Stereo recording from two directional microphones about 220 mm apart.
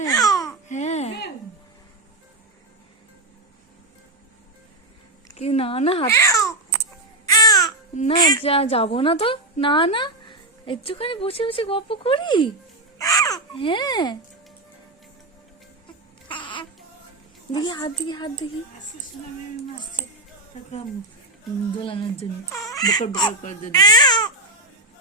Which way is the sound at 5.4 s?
25° left (ahead or behind).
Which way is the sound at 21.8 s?
25° left (ahead or behind).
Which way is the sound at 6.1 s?
15° left (ahead or behind).